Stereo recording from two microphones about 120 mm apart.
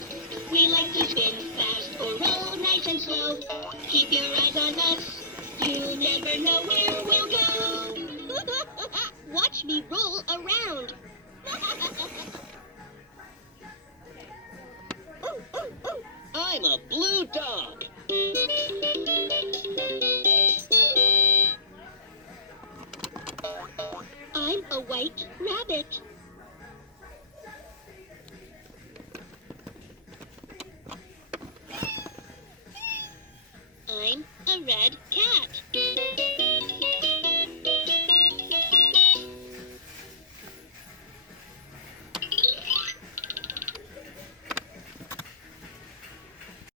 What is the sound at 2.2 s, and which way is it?
Music, 30° right (ahead or behind).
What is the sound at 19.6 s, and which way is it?
Music, 20° left (ahead or behind).